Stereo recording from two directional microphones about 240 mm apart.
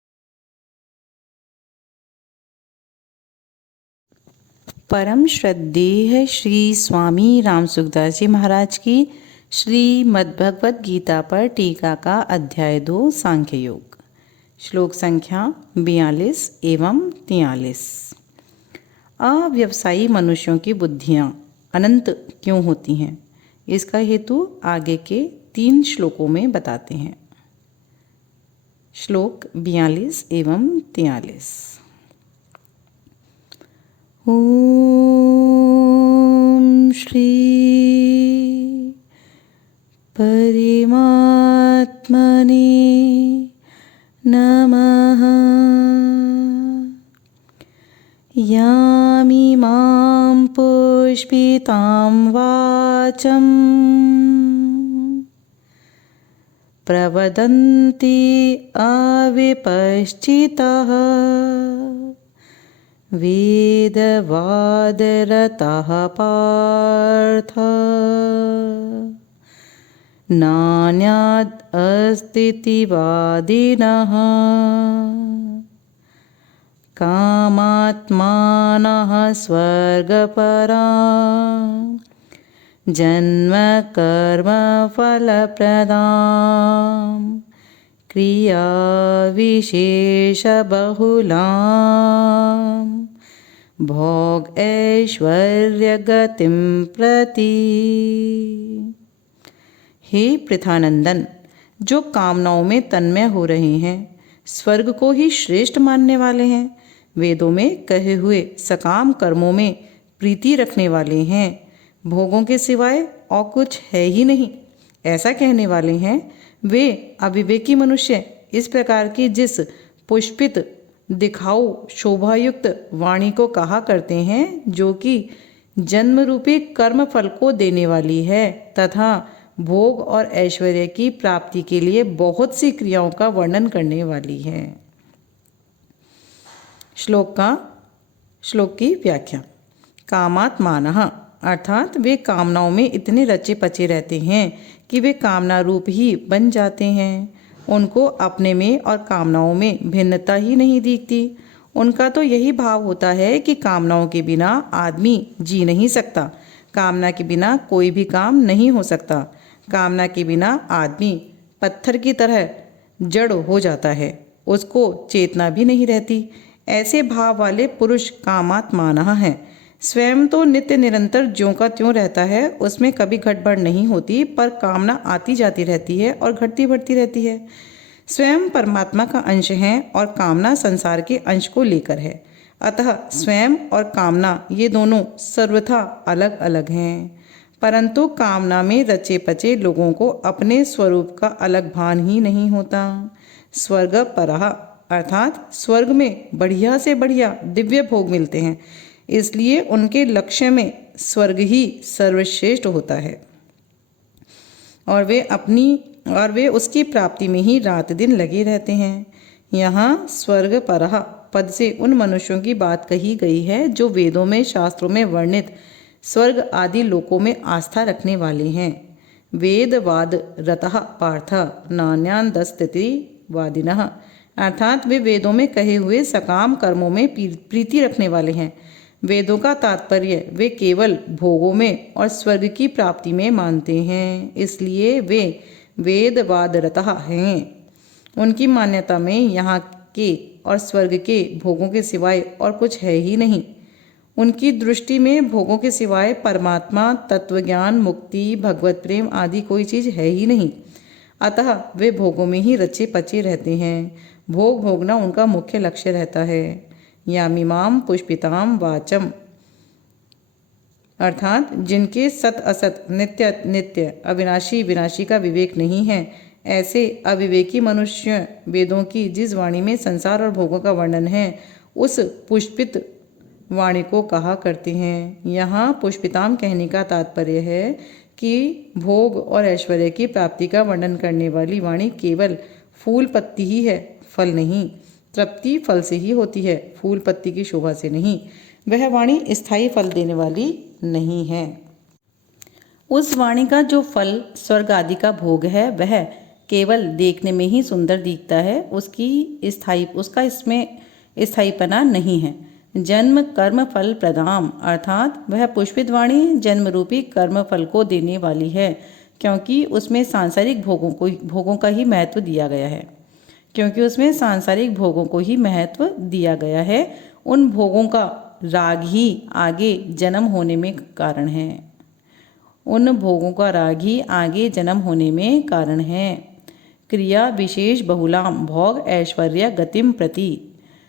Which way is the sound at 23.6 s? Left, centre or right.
Left.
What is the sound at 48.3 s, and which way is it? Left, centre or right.
Mantra, left.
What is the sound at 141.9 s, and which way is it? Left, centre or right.
A woman's voice, left.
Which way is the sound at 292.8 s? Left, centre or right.
Left.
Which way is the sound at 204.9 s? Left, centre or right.
Left.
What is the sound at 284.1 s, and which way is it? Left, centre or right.
A woman's voice, left.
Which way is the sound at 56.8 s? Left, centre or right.
Left.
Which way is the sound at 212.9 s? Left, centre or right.
Left.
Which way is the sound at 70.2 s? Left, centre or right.
Left.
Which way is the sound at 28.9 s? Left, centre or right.
Left.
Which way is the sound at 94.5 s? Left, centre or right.
Left.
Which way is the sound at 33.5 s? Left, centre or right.
Left.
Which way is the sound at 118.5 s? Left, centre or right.
Left.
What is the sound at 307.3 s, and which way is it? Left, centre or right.
A woman's voice, left.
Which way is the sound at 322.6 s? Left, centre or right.
Left.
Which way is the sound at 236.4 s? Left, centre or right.
Left.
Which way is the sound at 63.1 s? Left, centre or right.
Left.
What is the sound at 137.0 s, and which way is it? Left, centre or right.
Speech, left.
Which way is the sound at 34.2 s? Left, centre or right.
Left.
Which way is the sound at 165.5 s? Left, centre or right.
Left.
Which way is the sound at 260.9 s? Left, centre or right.
Left.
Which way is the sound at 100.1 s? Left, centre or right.
Left.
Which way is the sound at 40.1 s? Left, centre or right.
Left.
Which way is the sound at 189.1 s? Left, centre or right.
Left.